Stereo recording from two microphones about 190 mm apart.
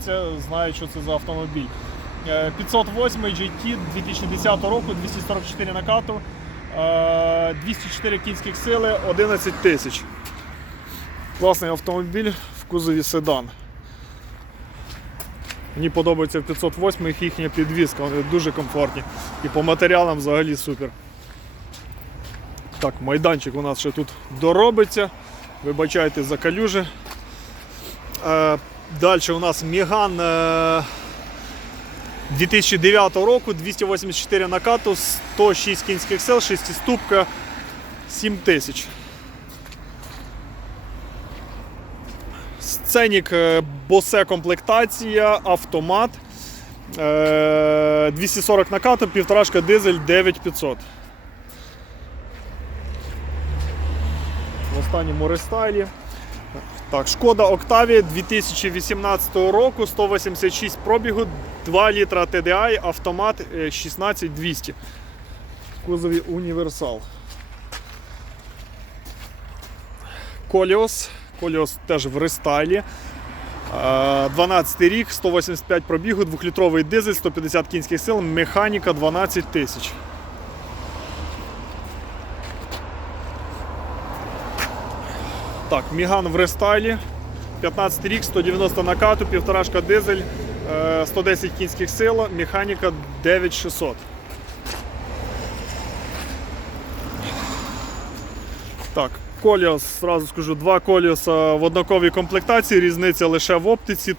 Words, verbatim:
Це знають, що це за автомобіль. п'ятсот вісім джі ті дві тисячі десятого року, двісті сорок чотири накату, двісті чотири кінських сили, одинадцять тисяч. Класний автомобіль в кузові седан. Мені подобається в п'ятсот вісім їхня підвізка, вони дуже комфортні. І по матеріалам взагалі супер. Так, майданчик у нас ще тут доробиться. Вибачайте за калюжі. Е, далі у нас Меган е, дві тисячі дев'ятого року, двісті вісімдесят чотири накату, сто шість кінських сил, шестиступка, сім тисяч. Сценік Bose комплектація, автомат, е, двісті сорок накату, півторашка дизель, дев'ять п'ятсот. В останньому рестайлі. Так, Шкода Октавія дві тисячі вісімнадцятого року, сто вісімдесят шість пробігу, два літра Ті Ді Ай, автомат, шістнадцять двісті. В кузові універсал. Коліос. Коліос теж в рестайлі. дванадцятий рік, сто вісімдесят п'ять пробігу, двохлітровий дизель, сто п'ятдесят кінських сил, механіка, дванадцять тисяч. Так, Меган в рестайлі, п'ятнадцятий рік, сто дев'яносто накату, півторашка дизель, сто десять кінських сил, механіка, дев'ять шістсот. Так, Коліос, зразу скажу, два Коліоса в однаковій комплектації, різниця лише в оптиці.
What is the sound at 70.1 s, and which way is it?
Speech, 5° right (ahead or behind).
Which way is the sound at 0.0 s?
30° right (ahead or behind).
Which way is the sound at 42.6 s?
Centre (ahead or behind).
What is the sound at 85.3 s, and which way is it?
Speech, 5° right (ahead or behind).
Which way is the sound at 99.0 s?
10° right (ahead or behind).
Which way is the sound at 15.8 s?
10° right (ahead or behind).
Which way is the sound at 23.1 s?
10° right (ahead or behind).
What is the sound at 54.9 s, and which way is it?
Speech, 25° right (ahead or behind).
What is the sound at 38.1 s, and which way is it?
Speech, 5° right (ahead or behind).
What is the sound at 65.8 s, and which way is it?
Speech, 15° right (ahead or behind).